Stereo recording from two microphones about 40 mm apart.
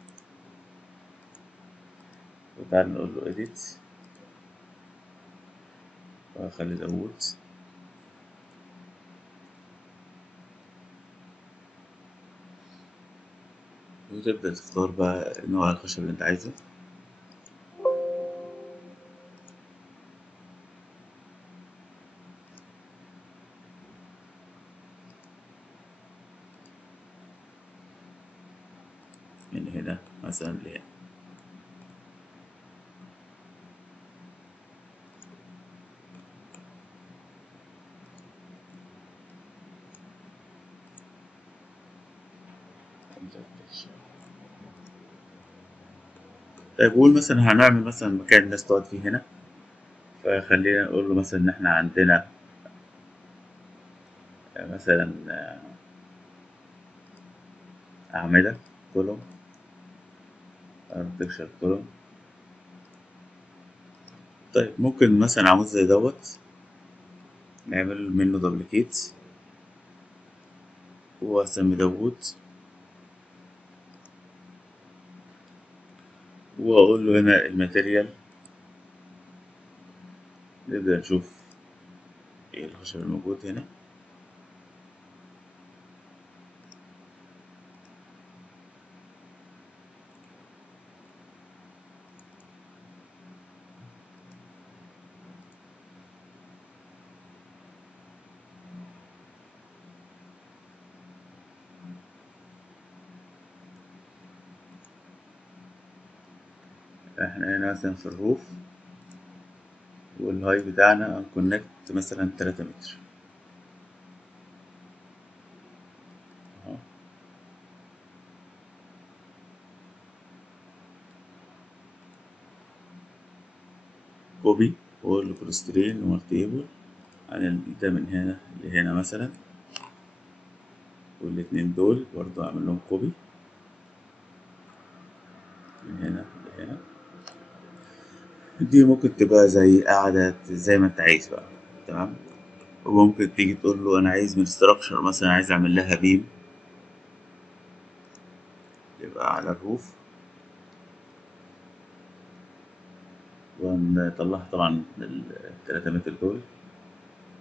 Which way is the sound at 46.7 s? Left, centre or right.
Centre.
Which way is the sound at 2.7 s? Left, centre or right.
Centre.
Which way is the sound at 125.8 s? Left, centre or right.
Centre.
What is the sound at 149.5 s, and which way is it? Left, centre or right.
Speech, centre.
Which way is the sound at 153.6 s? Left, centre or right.
Centre.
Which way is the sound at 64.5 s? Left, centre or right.
Centre.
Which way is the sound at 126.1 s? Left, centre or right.
Centre.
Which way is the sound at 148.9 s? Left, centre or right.
Centre.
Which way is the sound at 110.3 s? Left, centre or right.
Centre.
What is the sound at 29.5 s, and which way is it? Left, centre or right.
Speech, centre.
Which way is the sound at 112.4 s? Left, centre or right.
Centre.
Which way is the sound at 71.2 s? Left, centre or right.
Centre.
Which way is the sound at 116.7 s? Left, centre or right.
Centre.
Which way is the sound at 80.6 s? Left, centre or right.
Centre.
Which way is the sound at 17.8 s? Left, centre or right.
Right.